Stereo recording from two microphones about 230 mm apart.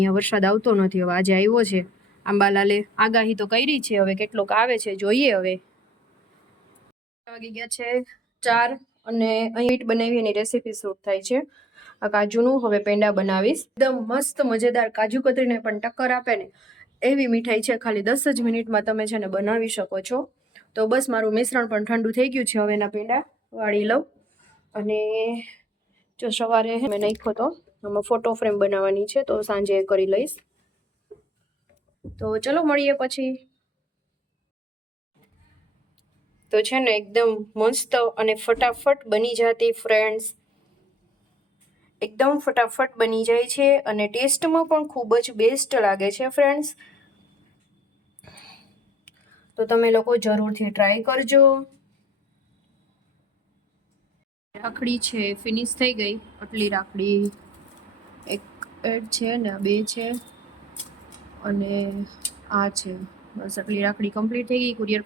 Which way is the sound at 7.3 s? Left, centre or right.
Centre.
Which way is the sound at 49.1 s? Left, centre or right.
Centre.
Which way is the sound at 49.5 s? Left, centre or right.
Centre.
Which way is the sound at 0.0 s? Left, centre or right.
Centre.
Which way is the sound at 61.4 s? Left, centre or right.
Centre.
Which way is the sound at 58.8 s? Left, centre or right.
Centre.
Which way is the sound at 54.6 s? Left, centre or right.
Centre.